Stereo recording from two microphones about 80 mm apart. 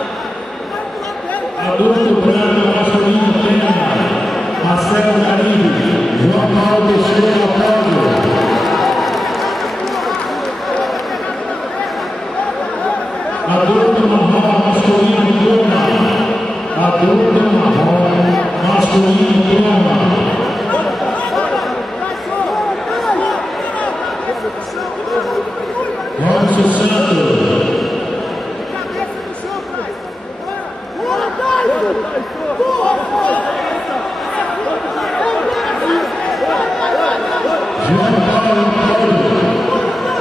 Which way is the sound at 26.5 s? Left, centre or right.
Centre.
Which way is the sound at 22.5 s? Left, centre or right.
Centre.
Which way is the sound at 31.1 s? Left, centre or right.
Centre.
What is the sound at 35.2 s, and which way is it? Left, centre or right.
Chatter, centre.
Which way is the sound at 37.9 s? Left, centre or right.
Centre.